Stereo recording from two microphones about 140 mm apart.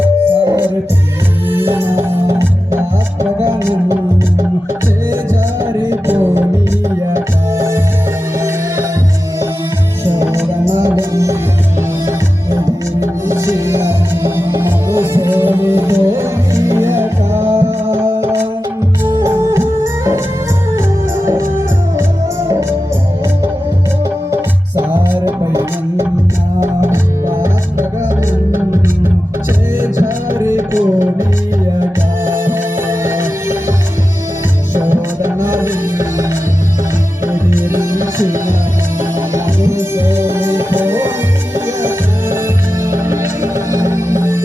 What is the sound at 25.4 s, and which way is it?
Organ, 25° right (ahead or behind).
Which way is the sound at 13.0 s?
20° right (ahead or behind).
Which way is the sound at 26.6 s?
20° right (ahead or behind).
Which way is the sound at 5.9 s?
15° right (ahead or behind).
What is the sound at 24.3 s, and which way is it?
Music, 20° right (ahead or behind).